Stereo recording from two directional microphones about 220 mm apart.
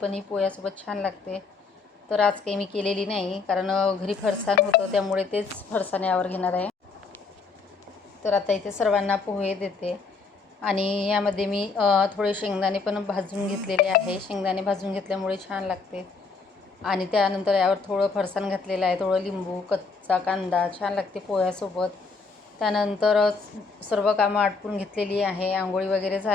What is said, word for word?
पण ही पोह्यासोबत छान लागते. तर आज काही मी केलेली नाही, कारण घरी फरसाण होतं, त्यामुळे तेच फरसाण यावर घेणार आहे. तर आता इथे सर्वांना पोहे देते. आणि यामध्ये मी थोडे शेंगदाणे पण भाजून घेतलेले आहे. शेंगदाणे भाजून घेतल्यामुळे छान लागते. आणि त्यानंतर यावर थोडं फरसाण घातलेलं आहे, थोडं लिंबू, कच्चा कांदा, छान लागते पोह्यासोबत. त्यानंतर सर्व कामं आटपून घेतलेली आहे. आंघोळी वगैरे झाली.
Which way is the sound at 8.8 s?
Centre (ahead or behind).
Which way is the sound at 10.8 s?
25° left (ahead or behind).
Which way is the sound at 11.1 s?
Centre (ahead or behind).